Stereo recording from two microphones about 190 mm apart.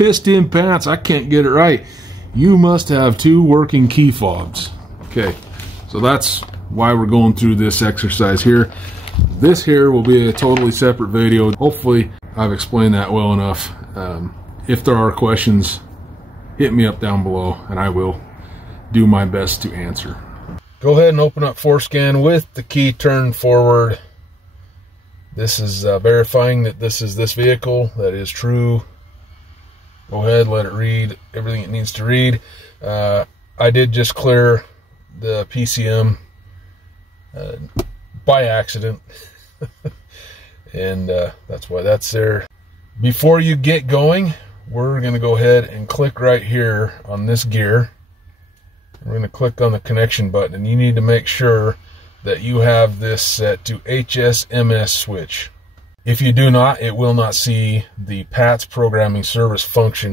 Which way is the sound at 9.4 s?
15° right (ahead or behind).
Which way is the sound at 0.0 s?
20° right (ahead or behind).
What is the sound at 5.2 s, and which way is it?
Speech, 5° right (ahead or behind).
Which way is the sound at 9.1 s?
30° left (ahead or behind).